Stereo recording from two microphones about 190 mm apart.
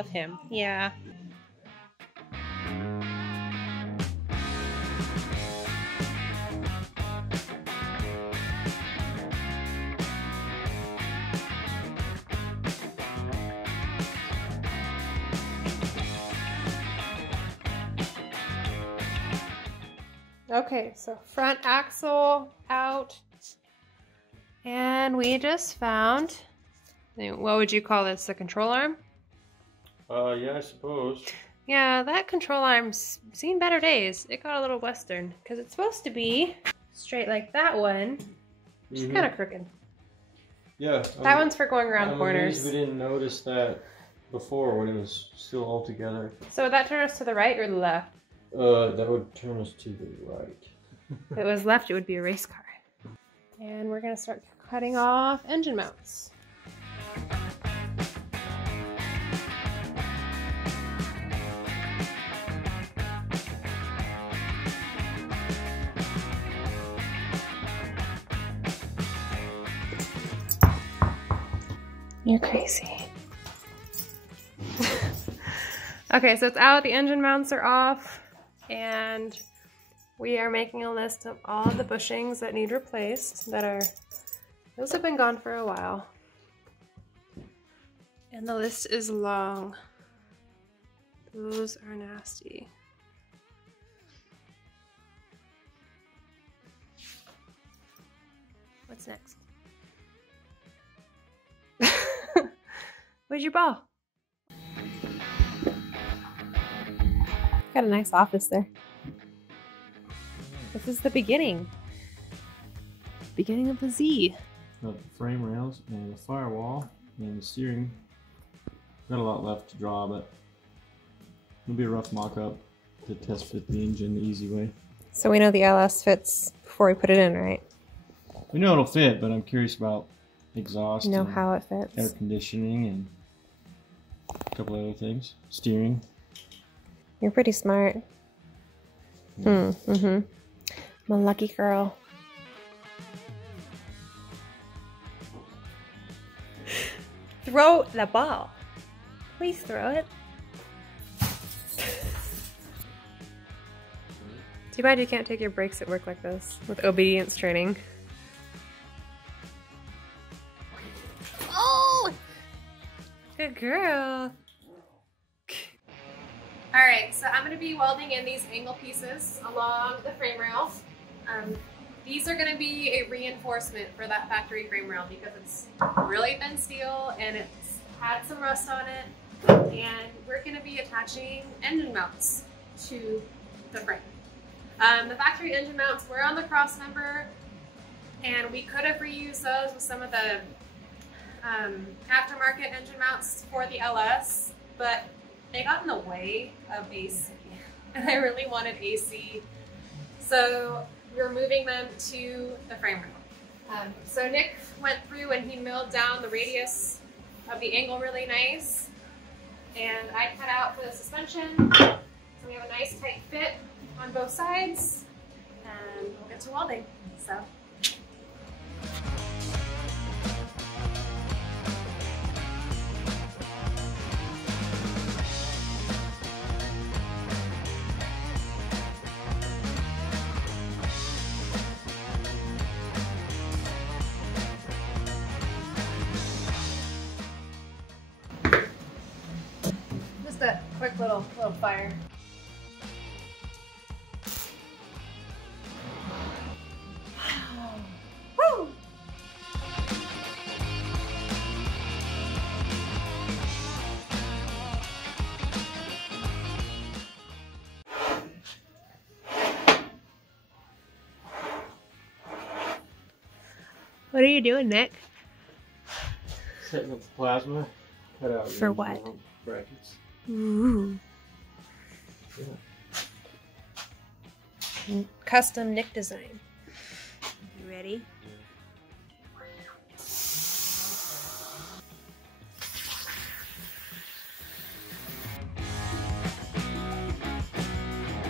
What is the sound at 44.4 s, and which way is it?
A woman's voice, 25° right (ahead or behind).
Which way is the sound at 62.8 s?
Centre (ahead or behind).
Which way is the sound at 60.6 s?
Centre (ahead or behind).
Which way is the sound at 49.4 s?
35° right (ahead or behind).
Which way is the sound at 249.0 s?
Centre (ahead or behind).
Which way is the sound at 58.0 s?
Centre (ahead or behind).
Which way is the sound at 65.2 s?
Centre (ahead or behind).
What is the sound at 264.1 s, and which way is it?
Music, 5° right (ahead or behind).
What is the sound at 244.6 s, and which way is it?
Music, centre (ahead or behind).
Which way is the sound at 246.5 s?
Centre (ahead or behind).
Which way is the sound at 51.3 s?
5° right (ahead or behind).